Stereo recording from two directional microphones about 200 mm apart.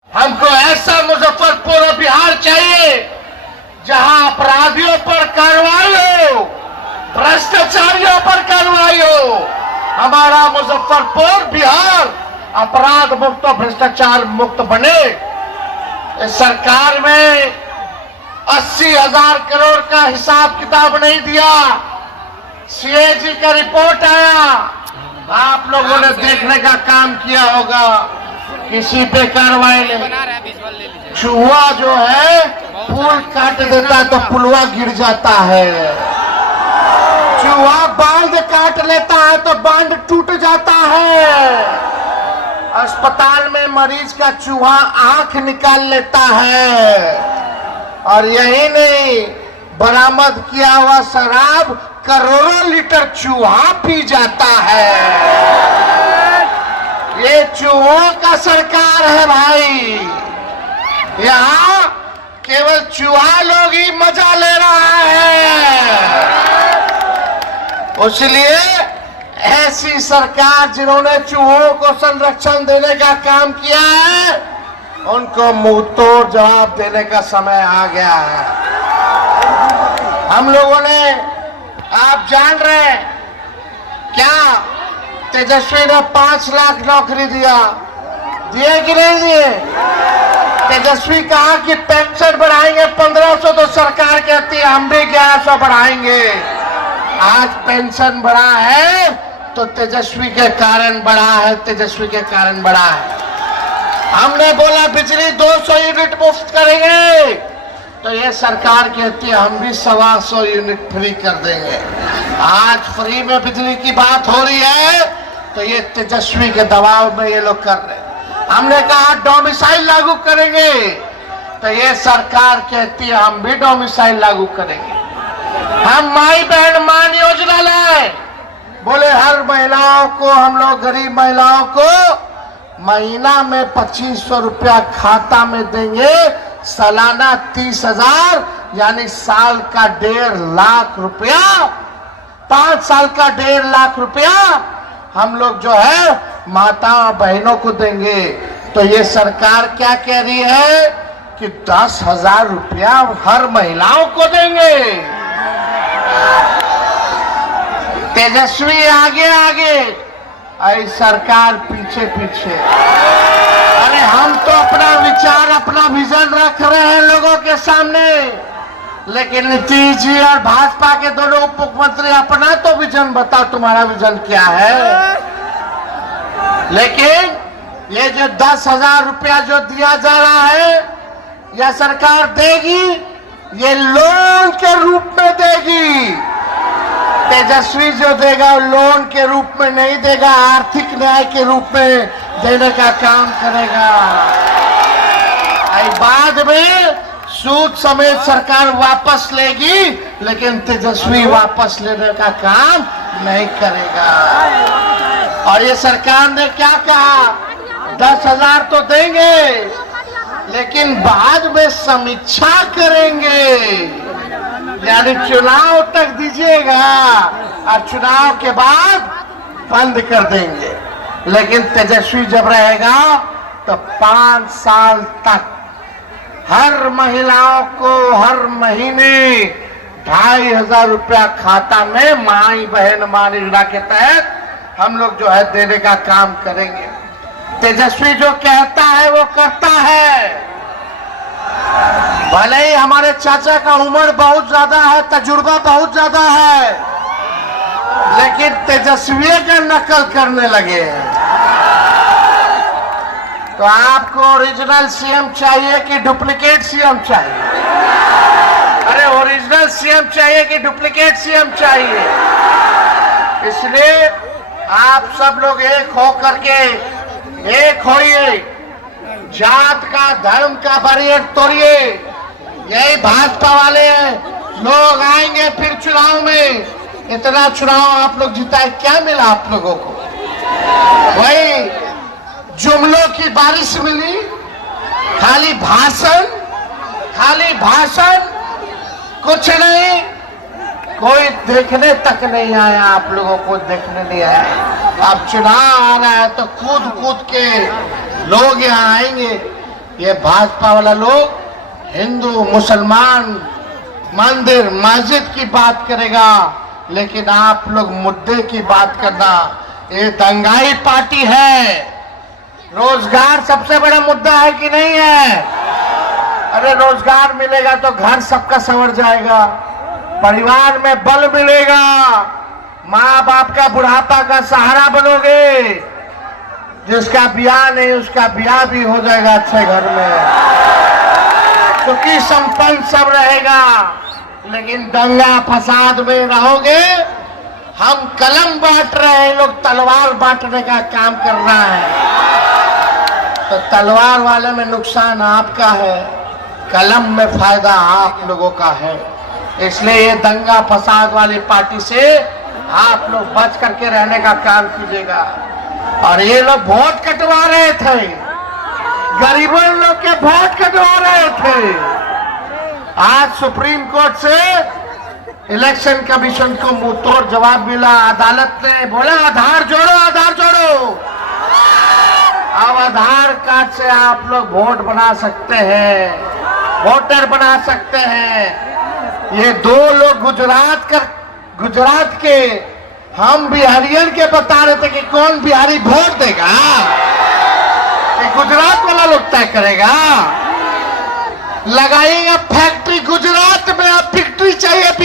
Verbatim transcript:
हमको ऐसा मुजफ्फरपुर और बिहार चाहिए जहां अपराधियों पर कार्रवाई हो, भ्रष्टाचारियों पर कार्रवाई हो। हमारा मुजफ्फरपुर बिहार अपराध मुक्त और भ्रष्टाचार मुक्त बने। इस सरकार में अस्सी हजार करोड़ का हिसाब किताब नहीं दिया। सीएजी का रिपोर्ट आया, आप लोगों ने देखने का काम किया होगा, किसी पे कार्रवाई नहीं। चूहा जो है पुल काट देता है तो पुलवा गिर जाता है, चूहा बांध काट लेता है तो बांध टूट जाता है। अस्पताल में मरीज का चूहा आंख निकाल लेता है। और यही नहीं, बरामद किया हुआ शराब करोड़ों लीटर चूहा पी जाता है। ये चूहों का सरकार है भाई। यहाँ केवल चूहा लोग ही मजा ले रहा है। इसलिए ऐसी सरकार जिन्होंने चूहों को संरक्षण देने का काम किया है, उनको मुंहतोड़ जवाब देने का समय आ गया है। हम लोगों ने, आप जान रहे हैं क्या, तेजस्वी ने पांच लाख नौकरी दिया, दिए कि नहीं दिए? तेजस्वी कहा कि पेंशन बढ़ाएंगे पंद्रह सौ, तो सरकार कहती है हम भी ग्यारह सौ बढ़ाएंगे। आज पेंशन बढ़ा है तो तेजस्वी के कारण बढ़ा है, तेजस्वी के कारण बढ़ा है। हमने बोला बिजली दो सौ यूनिट मुफ्त करेंगे, तो ये सरकार कहती है हम भी सवा सौ यूनिट फ्री कर देंगे। आज फ्री में बिजली की बात हो रही है तो ये तेजस्वी के दबाव में ये लोग कर रहे हैं। हमने कहा डोमिसाइल लागू करेंगे, तो ये सरकार कहती है हम भी डोमिसाइल लागू करेंगे। हम माई बहन मान योजना लाए, बोले हर महिलाओं को, हम लोग गरीब महिलाओं को महीना में पच्चीस सौ रुपया खाता में देंगे, सालाना तीस हजार, यानी साल का डेढ़ लाख रुपया, पांच साल का डेढ़ लाख रुपया हम लोग जो है माता बहनों को देंगे। तो ये सरकार क्या कह रही है कि दस हजार रुपया हर महिलाओं को देंगे। तेजस्वी आगे आगे, आई सरकार पीछे पीछे। अरे हम तो अपना विचार, अपना विजन रख रहे हैं लोगों के सामने, लेकिन नीतीश जी और भाजपा के दोनों उप मुख्यमंत्री अपना तो विजन बताओ, तुम्हारा विजन क्या है? लेकिन ये जो दस हजार रुपया जो दिया जा रहा है, यह सरकार देगी, ये लोन के रूप में देगी। तेजस्वी जो देगा लोन के रूप में नहीं देगा, आर्थिक न्याय के रूप में देने का काम करेगा। बाद में सूद समेत सरकार वापस लेगी, लेकिन तेजस्वी वापस लेने का काम नहीं करेगा। और ये सरकार ने क्या कहा, दस हजार तो देंगे, लेकिन बाद में समीक्षा करेंगे, यानी चुनाव तक दीजिएगा और चुनाव के बाद बंद कर देंगे। लेकिन तेजस्वी जब रहेगा तो पांच साल तक हर महिलाओं को हर महीने ढाई हजार रुपया खाता में माई बहन मान योजना के तहत हम लोग जो है देने का काम करेंगे। तेजस्वी जो कहता है वो करता है। भले ही हमारे चाचा का उम्र बहुत ज्यादा है, तजुर्बा बहुत ज्यादा है, लेकिन तेजस्वी का नकल करने लगे हैं। तो आपको ओरिजिनल सीएम चाहिए कि डुप्लीकेट सीएम चाहिए? अरे ओरिजिनल सीएम चाहिए कि डुप्लीकेट सीएम चाहिए? इसलिए आप सब लोग एक हो करके एक होइए, जात का धर्म का बैरियर तोड़िए। यही भाजपा वाले लोग आएंगे फिर चुनाव में, इतना चुनाव आप लोग जिताए, क्या मिला आप लोगों को? वही जुमलों की बारिश मिली, खाली भाषण, खाली भाषण, कुछ नहीं। कोई देखने तक नहीं आया, आप लोगों को देखने नहीं आया। अब चुनाव आ रहा है तो कूद कूद के लोग यहाँ आएंगे। ये भाजपा वाला लोग हिंदू मुसलमान मंदिर मस्जिद की बात करेगा, लेकिन आप लोग मुद्दे की बात करना। ये दंगाई पार्टी है। रोजगार सबसे बड़ा मुद्दा है कि नहीं है? अरे रोजगार मिलेगा तो घर सबका संवर जाएगा, परिवार में बल मिलेगा, माँ बाप का बुढ़ापा का सहारा बनोगे। जिसका ब्याह नहीं उसका ब्याह भी हो जाएगा अच्छे घर में, सुखी संपन्न सब रहेगा। लेकिन दंगा फसाद में रहोगे। हम कलम बांट रहे हैं, लोग तलवार बांटने का काम कर रहा है। तो तलवार वाले में नुकसान आपका है, कलम में फायदा आप लोगों का है। इसलिए ये दंगा फसाद वाली पार्टी से आप लोग बच करके रहने का काम कीजिएगा। और ये लोग वोट कटवा रहे थे, गरीबों लोग के वोट कटवा रहे थे। आज सुप्रीम कोर्ट से इलेक्शन कमीशन को मुंह तोड़ जवाब मिला। अदालत ने बोला आधार जोड़ो, आधार जोड़ो। अब आधार कार्ड से आप लोग वोट बना सकते हैं, वोटर बना सकते हैं। ये दो लोग गुजरात कर गुजरात के, हम बिहारियन के बता रहे थे कि कौन बिहारी वोट देगा, ये गुजरात वाला लोग तय करेगा। लगाइएगा फैक्ट्री गुजरात में, अब फैक्ट्री चाहिए।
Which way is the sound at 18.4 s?
10° right (ahead or behind).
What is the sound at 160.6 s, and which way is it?
A man's voice, 15° right (ahead or behind).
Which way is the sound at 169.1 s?
15° right (ahead or behind).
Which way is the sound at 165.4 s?
35° right (ahead or behind).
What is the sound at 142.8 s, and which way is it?
A man's voice, 15° right (ahead or behind).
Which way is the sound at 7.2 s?
10° right (ahead or behind).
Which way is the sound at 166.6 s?
15° right (ahead or behind).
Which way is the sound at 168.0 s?
15° right (ahead or behind).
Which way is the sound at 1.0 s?
10° right (ahead or behind).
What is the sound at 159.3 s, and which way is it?
A man's voice, 35° right (ahead or behind).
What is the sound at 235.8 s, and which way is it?
A man's voice, 25° right (ahead or behind).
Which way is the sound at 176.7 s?
15° right (ahead or behind).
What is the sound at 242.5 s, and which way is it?
Speech, 15° right (ahead or behind).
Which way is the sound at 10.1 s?
10° right (ahead or behind).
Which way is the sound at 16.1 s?
10° right (ahead or behind).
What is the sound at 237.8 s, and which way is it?
Speech, 30° right (ahead or behind).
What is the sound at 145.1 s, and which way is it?
A man's voice, 15° right (ahead or behind).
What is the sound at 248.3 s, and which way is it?
Speech, 20° right (ahead or behind).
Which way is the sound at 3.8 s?
10° right (ahead or behind).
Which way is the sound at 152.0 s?
15° right (ahead or behind).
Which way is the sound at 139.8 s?
15° right (ahead or behind).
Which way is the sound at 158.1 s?
15° right (ahead or behind).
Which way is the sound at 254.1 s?
20° right (ahead or behind).